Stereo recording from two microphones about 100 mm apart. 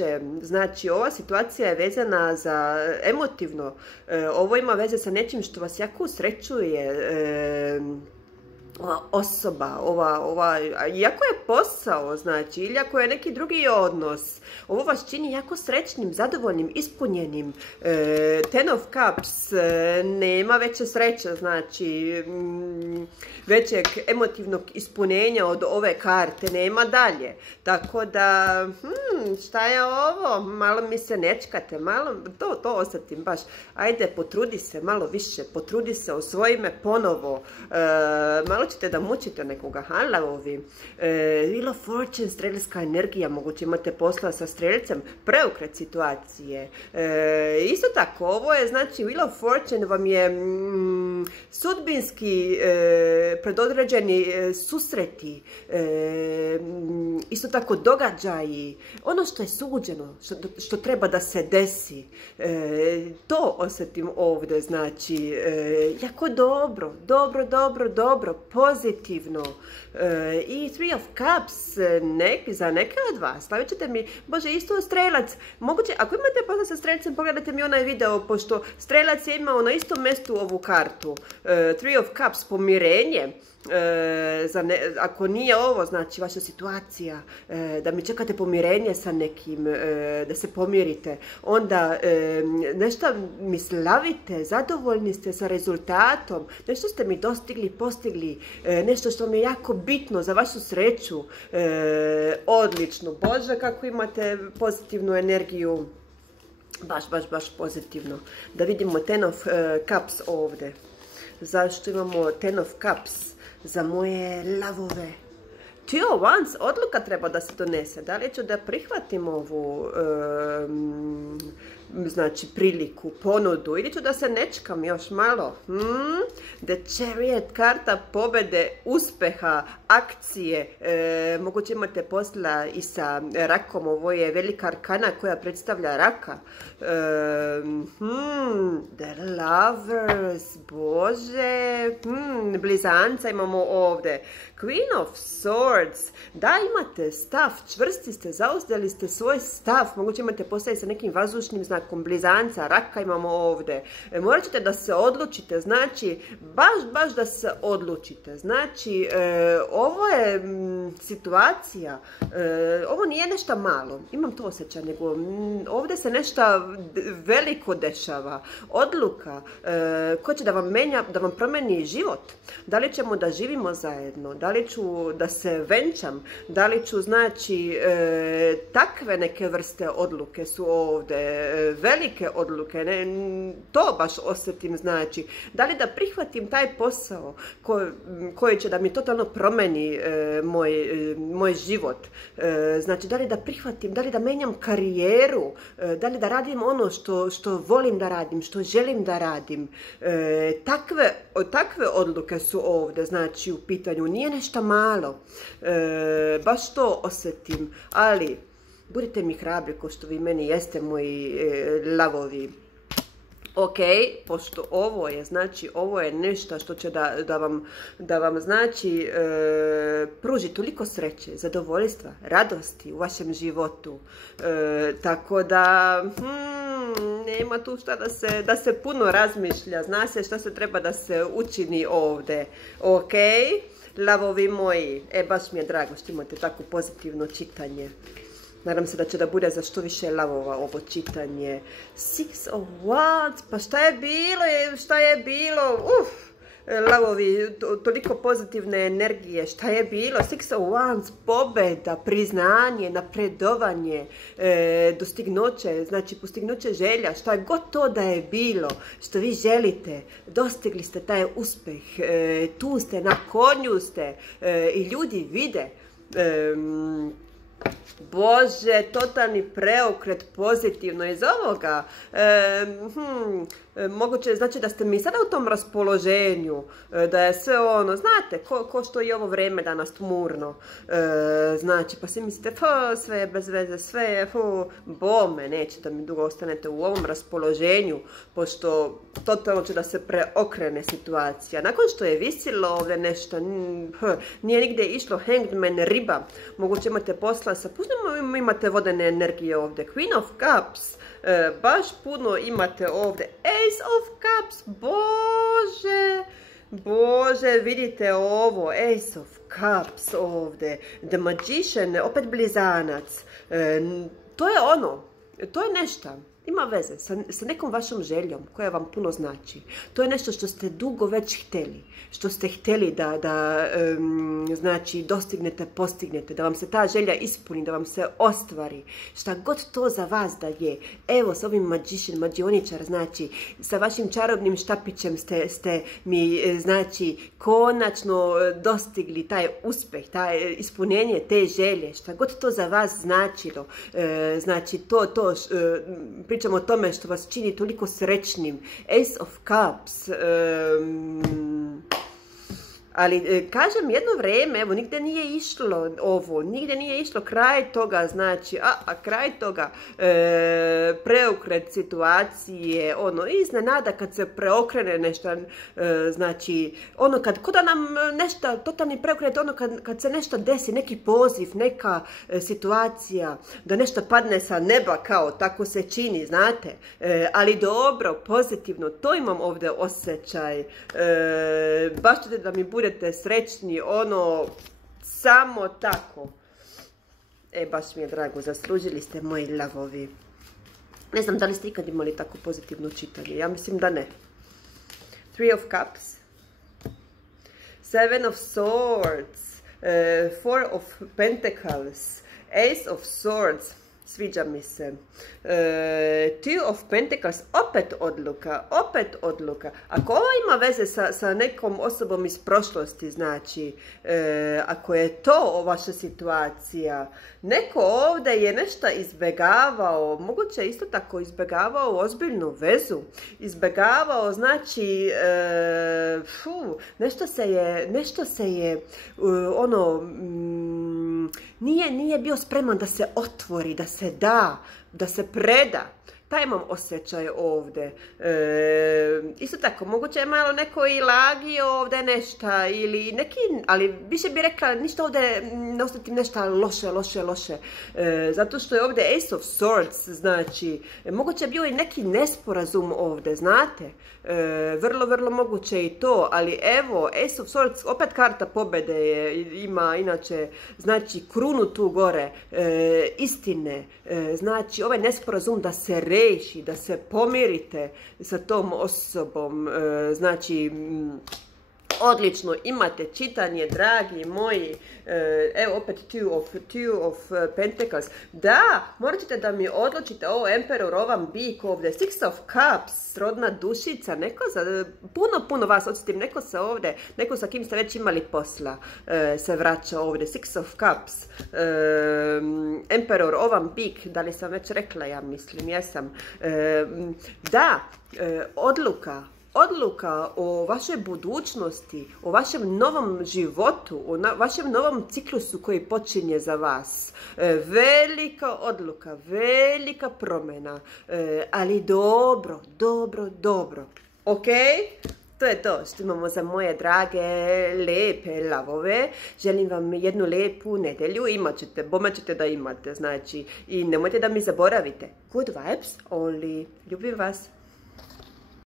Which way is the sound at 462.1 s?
30° right (ahead or behind).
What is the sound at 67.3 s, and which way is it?
Speech, 35° right (ahead or behind).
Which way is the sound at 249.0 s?
35° right (ahead or behind).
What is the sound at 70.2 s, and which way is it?
Speech, 50° right (ahead or behind).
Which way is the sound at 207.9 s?
25° right (ahead or behind).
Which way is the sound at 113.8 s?
35° right (ahead or behind).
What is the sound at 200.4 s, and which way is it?
Speech, 30° right (ahead or behind).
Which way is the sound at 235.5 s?
50° left (ahead or behind).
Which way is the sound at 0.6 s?
40° right (ahead or behind).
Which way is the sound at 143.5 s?
35° left (ahead or behind).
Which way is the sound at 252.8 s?
40° right (ahead or behind).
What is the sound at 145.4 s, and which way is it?
A woman's voice, 20° right (ahead or behind).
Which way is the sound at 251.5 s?
40° right (ahead or behind).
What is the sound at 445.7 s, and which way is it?
Speech, 20° left (ahead or behind).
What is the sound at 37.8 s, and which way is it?
Speech, 40° right (ahead or behind).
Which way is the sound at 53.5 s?
35° right (ahead or behind).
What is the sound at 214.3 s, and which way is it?
Speech, 25° left (ahead or behind).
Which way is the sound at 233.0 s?
30° right (ahead or behind).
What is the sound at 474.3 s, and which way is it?
Speech, 25° right (ahead or behind).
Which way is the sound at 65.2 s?
55° left (ahead or behind).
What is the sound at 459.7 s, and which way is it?
Speech, 25° right (ahead or behind).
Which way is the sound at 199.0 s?
25° right (ahead or behind).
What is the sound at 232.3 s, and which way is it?
Speech, 45° left (ahead or behind).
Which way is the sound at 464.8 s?
30° right (ahead or behind).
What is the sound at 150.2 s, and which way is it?
Speech, 35° right (ahead or behind).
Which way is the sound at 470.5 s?
35° right (ahead or behind).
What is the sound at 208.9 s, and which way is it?
Speech, 35° right (ahead or behind).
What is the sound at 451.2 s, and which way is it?
Speech, 40° right (ahead or behind).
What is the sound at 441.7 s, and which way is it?
Speech, 40° right (ahead or behind).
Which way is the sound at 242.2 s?
40° right (ahead or behind).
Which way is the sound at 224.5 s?
25° right (ahead or behind).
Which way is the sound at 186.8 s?
15° left (ahead or behind).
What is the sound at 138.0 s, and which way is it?
Speech, 30° right (ahead or behind).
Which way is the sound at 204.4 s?
20° left (ahead or behind).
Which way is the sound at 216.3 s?
25° left (ahead or behind).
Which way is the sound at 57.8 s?
35° right (ahead or behind).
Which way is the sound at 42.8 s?
45° right (ahead or behind).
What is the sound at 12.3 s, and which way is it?
Speech, 35° right (ahead or behind).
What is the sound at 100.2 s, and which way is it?
Speech, 40° right (ahead or behind).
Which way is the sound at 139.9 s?
35° right (ahead or behind).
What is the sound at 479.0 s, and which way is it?
Speech, 25° left (ahead or behind).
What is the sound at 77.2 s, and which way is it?
Speech, 35° right (ahead or behind).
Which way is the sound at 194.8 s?
35° right (ahead or behind).